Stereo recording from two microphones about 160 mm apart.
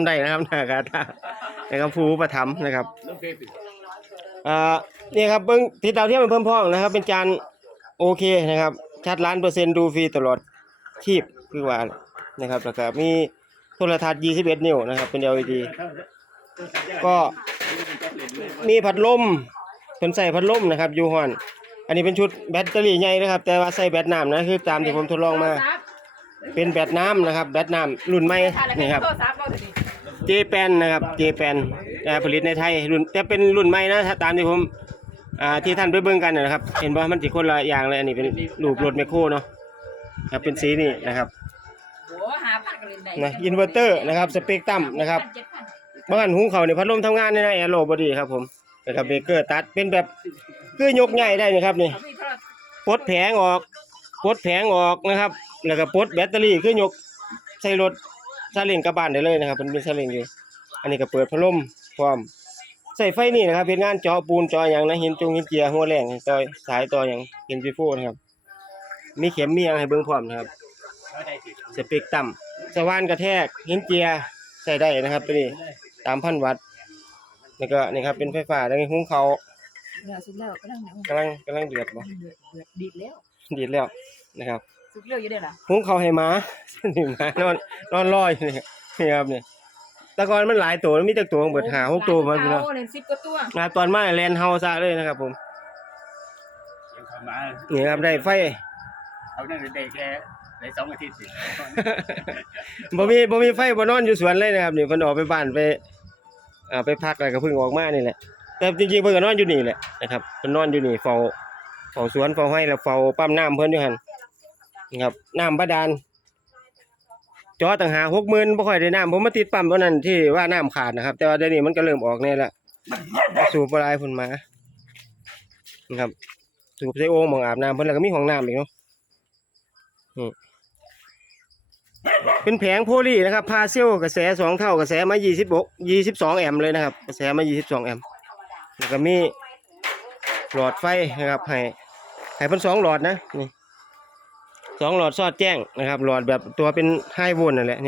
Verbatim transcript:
ได้นะครับนาคาตานะครับภูอุปถัมภ์นะครับอ่านี่ครับเบิ้งติดดาวเทียมเพิ่มพ้องนะครับเป็นจานโอเคนะครับชัดล้านเปอร์เซ็นต์ดูฟรีตลอดชีพคือว่านะครับแล้วก็มีโทรทัศน์ยี่สิบเอ็ดนิ้วนะครับเป็น แอล อี ดี ก็มีพัดลมเป็นใส่พัดลมนะครับยูฮอนอันนี้เป็นชุดแบตเตอรี่ใหญ่นะครับแต่ว่าใส่แบตน้ำนะคือตามที่ผมทดลองมาเป็นแบตน้ำนะครับแบตน้ำรุ่นใหม่นี่ครับเจแปนนะครับเจแปนผลิตในไทยรุ่นแต่เป็นรุ่นใหม่นะตามที่ผมอ่าที่ท่านไปเบิ่งกันนะครับเห็นว่ามันสีคนละอย่างเลยอันนี้เป็นรูปรถแมคโครเนาะครับเป็นสีนี่นะครับนะอินเวอร์เตอร์นะครับสเปกตรัมนะครับบางอันหุงเขาเนี่ยพัดลมทำงานในนะแอร์โรบอดี้ครับผมนะครับเบรกเกอร์ตัดเป็นแบบคือยกใหญ่ได้นะครับนี่ปลดแผงออกปลดแผงออกนะครับแล้วก็ปลดแบตเตอรี่คือยกใส่รถซาเล้งกลับบ้านได้เลยนะครับเป็นเป็นซาเล้งอยู่อันนี้ก็เปิดพัดลมพร้อมใส่ไฟนี่นะครับเป็นงานเจาะปูนเจาะอย่างนะหินจงหินเจียหัวแรงต่อสายต่ออย่างเห็นฟีโฟนะครับมีเข็มมีอย่างให้เบิ่งพร้อมนะครับสเปกตรัมสว่านกระแทกหินเจียใส่ได้นะครับตัวนี้ตามพันวัตต์แล้วก็นี่ครับเป็นไฟฟ้าแล้วก็หุงเขากำลังกำลังเดือดบ่ดีดแล้วดีดแล้วนะครับสุกเร็วอยู่ได้ล่ะหุงเขาให้หมานี่หมานอนนอนรออยู่นี่นี่ครับนี่แต่ก่อนมันหลายตัวมีแต่ตัวเบิดหาหกตัวมันเนาะสิบกว่าตัวนะตอนมาแลนเฮาซะเลยนะครับผมนี่ครับได้ไฟเอานั่นได้แค่ได้สองอาทิตย์สิบ่มีบ่มีไฟบ่นอนอยู่สวนเลยนะครับนี่เพิ่นออกไปบ้านไปอ่าไปพักแล้วก็เพิ่งออกมานี่แหละแต่จริงๆเพิ่นก็นอนอยู่นี่แหละนะครับเพิ่นนอนอยู่นี่เฝ้าเฝ้าสวนเฝ้าไร่แล้วเฝ้าปั๊มน้ำเพิ่นอยู่หั่นนะครับน้ำบาดาลจอต่างหาก หกหมื่น บ่ค่อยได้น้ำผมมาติดปั๊มตอนนั้นที่ว่าน้ำขาดนะครับแต่ว่าเดี๋ยวนี้มันก็เริ่มออกแน่แล้วสูบบ่หลายพุ่นมานะครับสูบใส่โอ่งหม้องอาบน้ำเพิ่นแล้วก็มีห้องน้ำอีกเนาะนี่เป็นแผงโพลีนะครับพาเซลกระแสสองเท่ากระแสมายี่สิบหก ยี่สิบสองแอมป์เลยนะครับกระแสมายี่สิบสองแอมป์แล้วก็มีหลอดไฟนะครับให้ให้เพิ่นสองหลอดนะนี่สองหลอดสอดแจ้งนะครับหลอดแบบตัวเป็นไฮโวลต์นั่นแหละ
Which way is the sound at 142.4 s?
5° right (ahead or behind).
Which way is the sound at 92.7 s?
70° right (ahead or behind).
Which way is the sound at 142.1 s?
20° left (ahead or behind).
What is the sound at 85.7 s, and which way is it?
Speech, 5° left (ahead or behind).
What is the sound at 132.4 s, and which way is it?
Speech, 5° left (ahead or behind).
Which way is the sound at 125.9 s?
Centre (ahead or behind).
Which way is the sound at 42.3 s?
30° left (ahead or behind).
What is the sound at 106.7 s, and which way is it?
Speech, 5° right (ahead or behind).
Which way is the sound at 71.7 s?
5° left (ahead or behind).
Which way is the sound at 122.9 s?
40° right (ahead or behind).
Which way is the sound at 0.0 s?
5° left (ahead or behind).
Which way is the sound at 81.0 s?
Centre (ahead or behind).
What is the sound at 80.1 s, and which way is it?
Speech, 45° left (ahead or behind).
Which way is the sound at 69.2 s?
Centre (ahead or behind).